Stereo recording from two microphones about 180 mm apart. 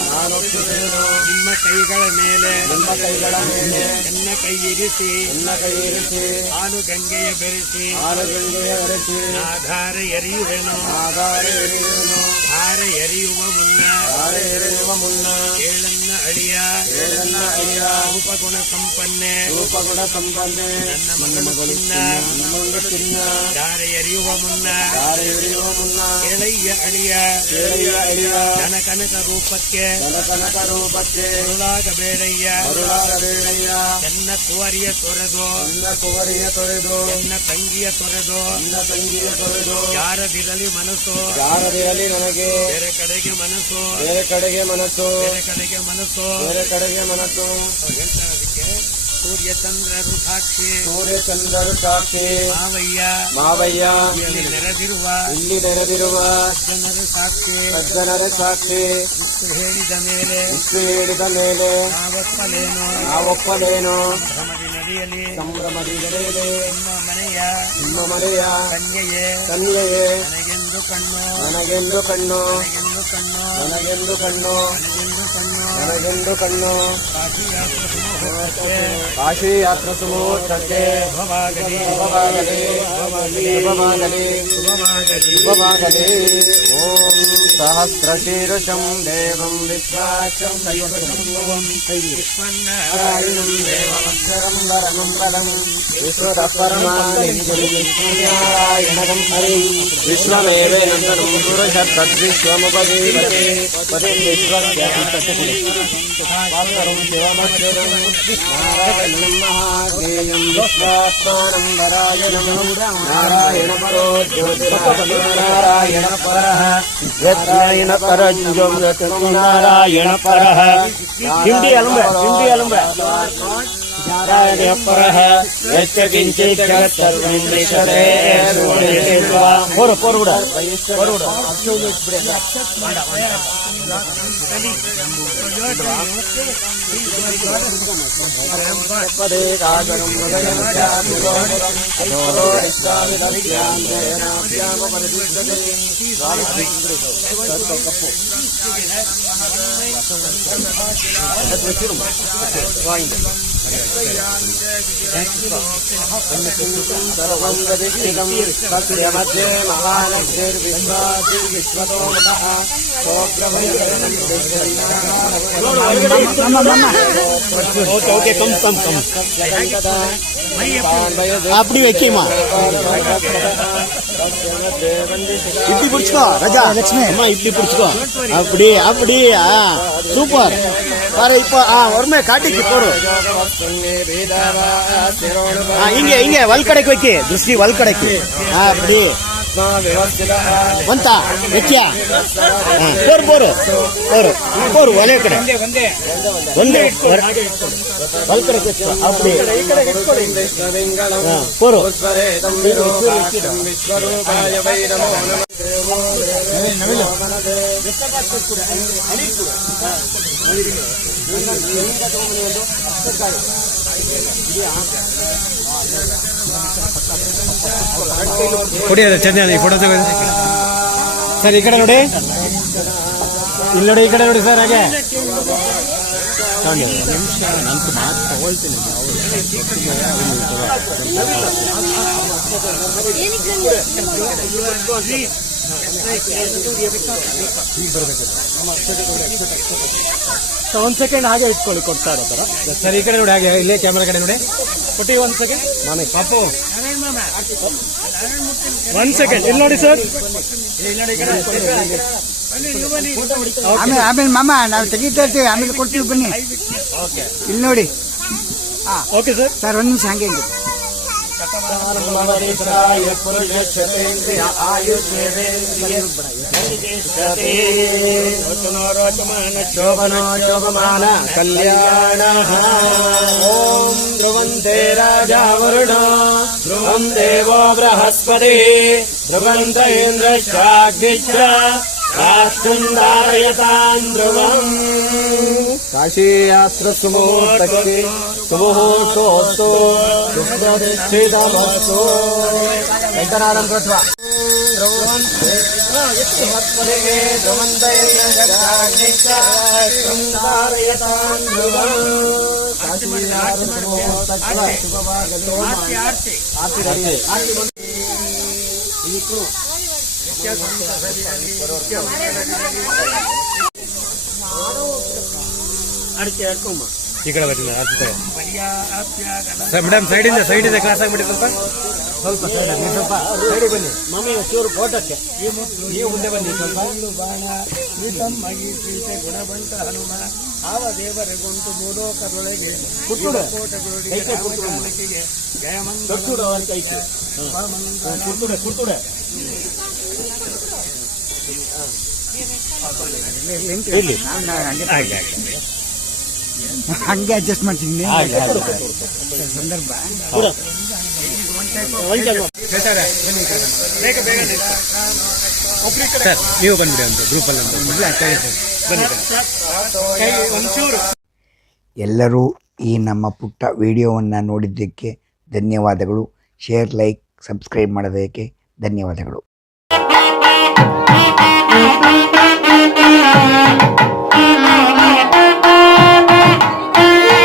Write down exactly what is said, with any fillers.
ನಿಮ್ಮ ಕೈಗಳ ಮೇಲೆ ನಿಮ್ಮ ಕೈಗಳ ಮೇಲೆ ನನ್ನ ಕೈ ಇರಿಸಿ ನನ್ನ ಕೈ ಇರಿಸಿ ಹಾಲು ಗಂಗೆಯ ಬೆರೆಸಿ ಹಾಲು ಗಂಗೆಯ ಬೆರೆಸಿ ಆಧಾರ ಎರೆಯುವೆನು ಆಧಾರ ಎರೆಯುವೆನು ಹಾರ ಎರೆಯುವ ಮುನ್ನ ಹಾರ ಎರೆಯುವ ಮುನ್ನ ಏಳನ್ನ ಅಳಿಯ ಏಳನ್ನ ಅಳಿಯ ರೂಪಗುಣ ಸಂಪನ್ನೆ ರೂಪಗುಣ ಸಂಪನ್ನೆ ನನ್ನ ಮಗಳು ಚಿನ್ನ ಮಗಳು ಚಿನ್ನ ಧಾರ ಎರೆಯುವ ಮುನ್ನ ಧಾರ ಎರೆಯುವ ಮುನ್ನ ಏಳಯ್ಯ ಅಳಿಯ ಏಳಯ್ಯ ಅಳಿಯ ಜನಕನಕ ರೂಪಕ್ಕೆ ಜನಕನಕ ರೂಪಕ್ಕೆ ಅರುಳಾಗಬೇಡಯ್ಯ ಅರುಳಾಗಬೇಡಯ್ಯ ನನ್ನ ಕುವರಿಯ ತೊರೆದು ನನ್ನ ಕುವರಿಯ ತೊರೆದು ನನ್ನ ತಂಗಿಯ ತೊರೆದು ನನ್ನ ತಂಗಿಯ ತೊರೆದು ಯಾರದಿರಲಿ ಮನಸ್ಸು ಯಾರದಿರಲಿ ನನಗೆ ಬೇರೆ ಕಡೆಗೆ ಮನಸ್ಸು ಬೇರೆ ಕಡೆಗೆ ಮನಸ್ಸು ಬೇರೆ ಕಡೆಗೆ ಮನಸ್ಸು ಬೇರೆ ಕಡೆಗೆ ಮನಸ್ಸು ಹೇಳ್ತಾರೆ ಅದಕ್ಕೆ ಸೂರ್ಯ ಚಂದ್ರರು ಸಾಕ್ಷಿ ಸೂರ್ಯ ಚಂದ್ರರು ಸಾಕ್ಷಿ ಮಾವಯ್ಯ ಮಾವಯ್ಯ ಇಲ್ಲಿ ನೆರೆದಿರುವ ಇಲ್ಲಿ ನೆರೆದಿರುವ ಸಜ್ಜನರ ಸಾಕ್ಷಿ ಸಜ್ಜನರ ಸಾಕ್ಷಿ ಇಷ್ಟು ಹೇಳಿದ ಮೇಲೆ ಇಷ್ಟು ಹೇಳಿದ ಮೇಲೆ ನಾವೊಪ್ಪಲೇನು ನಾವೊಪ್ಪಲೇನು ಸಂಭ್ರಮದಿ ನಡೆಯಲಿ ಸಂಭ್ರಮದಿ ನಡೆಯಲಿ ನಿಮ್ಮ ಮನೆಯ ನಿಮ್ಮ ಮನೆಯ ಕನ್ಯೆಯೇ ಕನ್ಯೆಯೇ ನನಗೆಂದು ಕಣ್ಣು ನನಗೆಂದು ಕಣ್ಣು ನನಗೆಂದು ಕಣ್ಣು ನನಗೆಂದು ಕಣ್ಣು ನನಗೆಂದು ಕಣ್ಣು ನನಗೆಂದು ಕಣ್ಣು ಕಾಶಿ ಯಾತ್ರಾ ಸುಮುಹೂರ್ತಕ್ಕೆ ಶುಭವಾಗಲಿ ಶುಭವಾಗಲಿ ಶುಭವಾಗಲಿ ಶುಭವಾಗಲಿ ಶುಭವಾಗಲಿ ಓಂ ಸಹಸ್ರಶೀರ್ಷಂ ದೇವಂ ವಿಶ್ವಾಕ್ಷಂ ದೈವಂ ವಿಶ್ವನ್ನಾರಾಯಣಂ ದೇವಮಕ್ಷರಂ ವರಮಂ ಪರಂ ವಿಶ್ವತಃ ಪರಮಾನಂದಂ ಹರಿ ವಿಶ್ವಮೇವೇನಂತಂ ಪುರುಷತ್ತದ್ವಿಶ್ವಮುಪಜೀವತೆ ಪತಿಂ ವಿಶ್ವಸ್ಯ ವಾಕರಂ ಶಿವಮಕ್ಷರಂ ನಾರಾಯಣಂ ಮಹಾಜ್ಞೇಯಂ ವಿಶ್ವಾತ್ಮಾನಂ ವರಾಯಣಂ ನಾರಾಯಣ ಪರೋ ಜ್ಯೋತಿರಾಯಣ ಪರಃ ನಾರಾಯಣ ಪರಜ್ಞಂ ನಾರಾಯಣ ಪರಃ ಹಿಂಡಿ ಅಲಂಬೆ ಹಿಂಡಿ ಅಲಂಬೆ ನಾರಾಯಣ ಪರಃ ಯಚ್ಚ ಕಿಂಚಿತ್ ಸರ್ವಂ ವಿಶ್ವದೇ ಸುರೇಶ್ವ ಪೋರು ಪೋರು ಬಿಡ ಪೋರು ಬಿಡ ಪದೇ ಕಾಗರಂ ಹೃದಯಂ ಚಾಪುರೋರಂ ಐತೋ ಇಷ್ಟಾವಿದವ್ಯಾಂ ಪರಿದಿಷ್ಟದೆ ಕಪ್ಪು ತಸ್ಯ ಮಧ್ಯೆ ಮಹಾಲಕ್ಷ್ಮೀರ್ವಿಶ್ವಾಸಿರ್ವಿಶ್ವತೋ ನಮಃ ಸೋಗ್ರಭಯಂ ಓಕೆ ಕಮ್ ಕಮ್ ಕಮ್ அப்படி வைக்கிமா இப்படி பிடிச்சுக்கோ ராஜா லட்சுமி அம்மா இப்படி பிடிச்சுக்கோ அப்படி அப்படி சூப்பர் பாரு இப்போ ஒருமே காட்டிக்கு போடும் இங்க இங்க வல்கடைக்கு வைக்கி திருஷ்டி வல்கடைக்கு அப்படி ಬಂತಾ ಹೆಚ್ಚಾ ಬೋರು ಬೋರು ಬೋರು ಬೋರು ಒಲೆ ಕಡೆ ಒಂದೇ அப்படி போறோம். చంద్ర ఫోటో సార్ ఇక్కడ ನೋಡಿ ಇಲ್ಲಿ ನೋಡಿ ಈ ಕಡೆ ನೋಡಿ ಸರ್ ಹಾಗೆ ನಿಮಿಷ ನಂತರ ಮಾತು ತಗೊಳ್ತೀನಿ. ಒಂದ್ ಸೆಕೆಂಡ್ ಹಾಗೆ ಇಟ್ಕೊಳ್ಳಿ, ಕೊಡ್ತಾ ಇರೋ ತರ ಸರ್. ಈ ಕಡೆ ನೋಡಿ ಹಾಗೆ, ಇಲ್ಲೇ ಕ್ಯಾಮ್ರಾ ಕಡೆ ನೋಡಿ ಕೊಟ್ಟಿ. ಒಂದ್ ಸೆಕೆಂಡ್ ನಾನು ಪಾಪು ಒಂದ್ ಸೆಕೆಂಡ್ ಇಲ್ಲಿ ನೋಡಿ ಸರ್. ಆಮೇಲೆ ಆಮೇಲೆ ಮಾಮ ನಾವು ತೆಗಿತಾ ಇರ್ತೀವಿ, ಆಮೇಲೆ ಕೊಡ್ತೀವಿ ಬನ್ನಿ. ಇಲ್ಲಿ ನೋಡಿ. Okay sir. ಸರ್ ಒಂದ್ ನಿಮಿಷ ಹಂಗೆ ಹಿಂಗೆ ಶೋಭಮಾನ ಕಲ್ಯಾಣ. ಓಂ ಧ್ರುವಂತೆ ರಾಜ ವರುಣ ಧ್ರುವಂ ದೇವೋ ಬೃಹಸ್ಪತಿ ಧ್ರುವಂತ ಇಂದ್ರಶ್ಚಾಗ್ನಿಶ್ಚ ರಾಷ್ಟ್ರಂಧಾರಯತಾಂ ಧ್ರುವಂ. ಕಾಶೀಯಾಸ್ತ್ರ ಸುಮುಹೂರ್ತಕ್ಕೆ ಸುಮುಹೂರ್ತೋಸ್ತು ಶುಭದಿಷ್ಟಿತಮಸ್ತು. ವೆಂಕಟನಾಥಂ ಕೃತ್ವ ಧ್ರುವಂತೆ ಬೃಹಸ್ಪತಿಗೆ ಧ್ರುವಂತ ಇಂದ್ರಶ್ಚಾಗ್ನಿಶ್ಚ ರಾಷ್ಟ್ರಂಧಾರಯತಾಂ ಧ್ರುವಂ. ಕಾಶೀಯಾಸ್ತ್ರ ಸುಮುಹೂರ್ತಕ್ಕೆ ಶುಭವಾಗಲು ಆರ್ತಿ ಆರ್ತಿ ಇದಕ್ಕೂ ಈ ಕಡೆ ಬರ್ತೀನಿ ಮೇಡಮ್. ಸೈಡಿಂದ ಸೈಡಿಂದ ಕ್ಲಾಸ್ ಆಗ್ಬಿಡಿ, ಸ್ವಲ್ಪ ಸ್ವಲ್ಪ ಸೈಡ್ ಸ್ವಲ್ಪ ಸೈಡಿಗೆ ಬನ್ನಿ. ಮಮ್ಮಿ ಚೂರು ಫೋಟೋಕ್ಕೆ ನೀವು ಮುಂದೆ ಬನ್ನಿ ಸ್ವಲ್ಪ. ಗುಣವಂತ ಹನುಮ ಆವ ದೇವರ ಗೊಂಟು ಭೂಲೋಕದೊಳಗೆ ಜಯಮಂತ ಕುರ್ತುಡೆ ಕುರ್ತುಡೆ ಹಂಗೆ ಅಡ್ಜಸ್ಟ್ ಮಾಡ್ತೀನಿ ಸಂದರ್ಭ. ಸರ್ ನೀವು ಬಂದ್ಬಿಡಿ ಅಂತ ಗ್ರೂಪಲ್ಲಿ ಒಂಚೂರು. ಎಲ್ಲರೂ ಈ ನಮ್ಮ ಪುಟ್ಟ ವಿಡಿಯೋವನ್ನು ನೋಡಿದ್ದಕ್ಕೆ ಧನ್ಯವಾದಗಳು. ಶೇರ್, ಲೈಕ್, ಸಬ್ಸ್ಕ್ರೈಬ್ ಮಾಡೋದಕ್ಕೆ ಧನ್ಯವಾದಗಳು.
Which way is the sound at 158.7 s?
20° left (ahead or behind).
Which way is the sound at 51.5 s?
25° left (ahead or behind).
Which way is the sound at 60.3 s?
20° left (ahead or behind).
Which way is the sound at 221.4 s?
55° left (ahead or behind).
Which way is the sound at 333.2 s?
15° left (ahead or behind).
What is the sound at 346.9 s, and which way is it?
Speech, 5° right (ahead or behind).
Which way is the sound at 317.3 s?
45° left (ahead or behind).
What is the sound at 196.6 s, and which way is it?
Speech, 50° left (ahead or behind).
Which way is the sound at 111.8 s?
20° left (ahead or behind).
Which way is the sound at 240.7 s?
25° right (ahead or behind).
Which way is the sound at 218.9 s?
70° left (ahead or behind).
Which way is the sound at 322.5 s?
25° left (ahead or behind).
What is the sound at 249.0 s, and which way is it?
Speech, 60° right (ahead or behind).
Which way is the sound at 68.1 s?
20° left (ahead or behind).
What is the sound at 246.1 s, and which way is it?
Speech, 65° left (ahead or behind).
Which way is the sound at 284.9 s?
60° left (ahead or behind).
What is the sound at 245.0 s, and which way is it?
Speech, 30° right (ahead or behind).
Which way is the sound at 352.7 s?
65° right (ahead or behind).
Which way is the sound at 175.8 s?
20° left (ahead or behind).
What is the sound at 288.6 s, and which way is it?
Music, 40° left (ahead or behind).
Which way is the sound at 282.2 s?
40° left (ahead or behind).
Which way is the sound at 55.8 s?
30° left (ahead or behind).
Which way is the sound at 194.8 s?
45° left (ahead or behind).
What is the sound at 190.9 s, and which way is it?
Speech, 25° left (ahead or behind).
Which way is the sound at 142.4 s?
15° left (ahead or behind).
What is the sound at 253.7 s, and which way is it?
Speech, centre (ahead or behind).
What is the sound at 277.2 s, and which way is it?
Chant, 40° left (ahead or behind).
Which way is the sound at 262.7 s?
35° left (ahead or behind).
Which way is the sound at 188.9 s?
25° left (ahead or behind).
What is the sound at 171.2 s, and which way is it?
Speech, 30° left (ahead or behind).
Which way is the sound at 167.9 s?
40° left (ahead or behind).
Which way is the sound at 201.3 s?
35° left (ahead or behind).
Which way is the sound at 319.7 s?
65° left (ahead or behind).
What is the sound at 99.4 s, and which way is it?
Speech, 35° left (ahead or behind).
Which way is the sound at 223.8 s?
30° left (ahead or behind).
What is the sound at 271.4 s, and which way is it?
Music, 55° left (ahead or behind).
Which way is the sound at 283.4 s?
40° left (ahead or behind).